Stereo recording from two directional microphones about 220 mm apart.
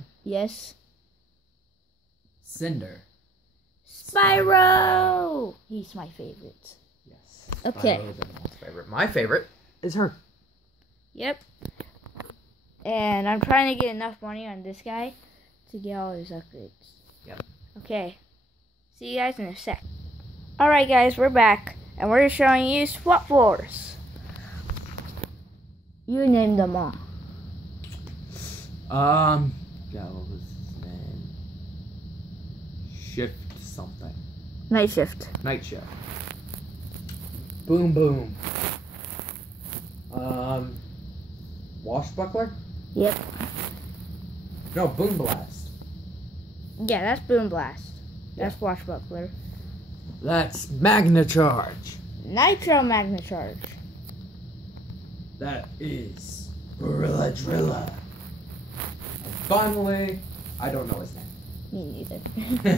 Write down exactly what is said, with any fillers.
Yes. Cinder. Spyro! He's my favorite. Yes. Okay. Spyro is everyone's favorite. My favorite is her. Yep. And I'm trying to get enough money on this guy to get all his upgrades. Yep. Okay. See you guys in a sec. Alright guys, we're back. And we're showing you Swap Force. You name them all. Um, yeah, what was his name? Shift something. Night Shift. Night Shift. Boom Boom. Um, Washbuckler? Yep. No, Boom Blast. Yeah, that's Boom Blast. That's yeah. Washbuckler. That's Magna Charge. Nitro Magna Charge. That is Gorilla Drilla. And finally, I don't know his name. Me neither.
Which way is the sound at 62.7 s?
Centre (ahead or behind).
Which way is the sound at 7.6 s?
20° left (ahead or behind).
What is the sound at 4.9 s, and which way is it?
A woman's voice, 5° left (ahead or behind).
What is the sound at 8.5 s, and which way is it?
A woman's voice, centre (ahead or behind).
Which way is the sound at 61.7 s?
20° left (ahead or behind).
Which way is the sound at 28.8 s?
10° left (ahead or behind).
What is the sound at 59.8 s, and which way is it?
Speech, 20° left (ahead or behind).